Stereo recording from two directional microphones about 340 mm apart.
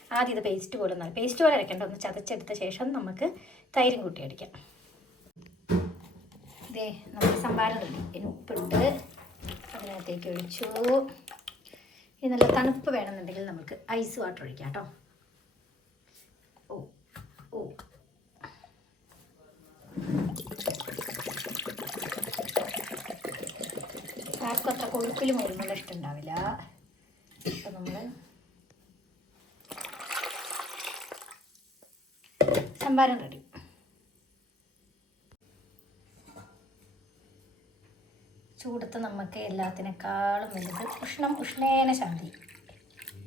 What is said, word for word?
ആദ്യം ഇത് പേസ്റ്റ് പോലെ നല്ല പേസ്റ്റ് പോലെ അരക്കേണ്ട, ഒന്ന് ചതച്ചെടുത്ത ശേഷം നമുക്ക് തൈരും കൂട്ടി അടിക്കാം. ഇതേ നമുക്ക് സംഭാരം റെഡി. ഉപ്പിട്ട് അതിനകത്തേക്ക് ഒഴിച്ചു. ഇനി നല്ല തണുപ്പ് വേണമെന്നുണ്ടെങ്കിൽ നമുക്ക് ഐസ് വാട്ടർ ഒഴിക്കാം കേട്ടോ. ഓ ഓ ആർക്കും അത്ര കൊഴുപ്പിലും വരുമ്പോൾ ഇഷ്ടമുണ്ടാവില്ല. അപ്പം നമ്മൾ സംഭാരം റെഡി. ചൂടത്ത് നമുക്ക് എല്ലാത്തിനേക്കാളും വലുത് ഉഷ്ണം ഉഷ്ണേന ശാന്തി.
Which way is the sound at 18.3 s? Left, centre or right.
Centre.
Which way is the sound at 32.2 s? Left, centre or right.
Centre.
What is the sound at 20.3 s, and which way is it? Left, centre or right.
Water, centre.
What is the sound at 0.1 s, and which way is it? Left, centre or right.
A woman's voice, centre.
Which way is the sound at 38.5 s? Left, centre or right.
Centre.